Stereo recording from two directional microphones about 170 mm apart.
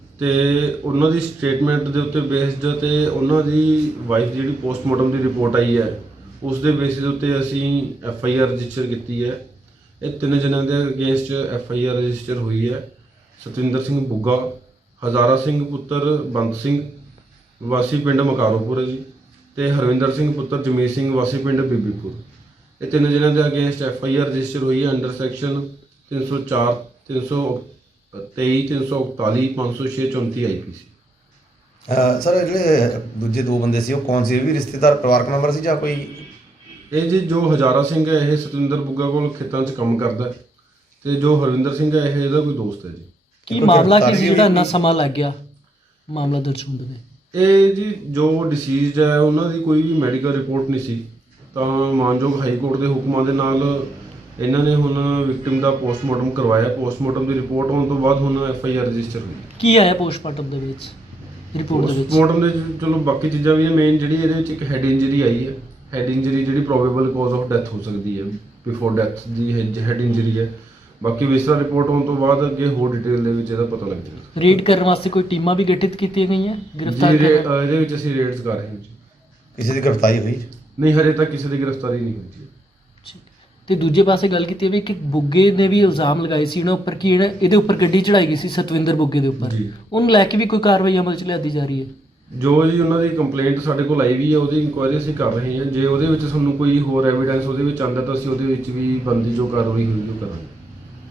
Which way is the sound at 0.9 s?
10° right (ahead or behind).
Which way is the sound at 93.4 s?
15° right (ahead or behind).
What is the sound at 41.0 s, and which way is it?
A man's voice, 20° right (ahead or behind).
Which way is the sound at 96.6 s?
20° right (ahead or behind).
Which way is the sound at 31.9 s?
60° left (ahead or behind).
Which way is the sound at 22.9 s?
25° right (ahead or behind).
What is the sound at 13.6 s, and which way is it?
Speech, 20° right (ahead or behind).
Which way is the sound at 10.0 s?
10° right (ahead or behind).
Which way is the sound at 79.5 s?
60° left (ahead or behind).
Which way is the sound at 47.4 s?
15° right (ahead or behind).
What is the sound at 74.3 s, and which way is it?
Speech, 35° left (ahead or behind).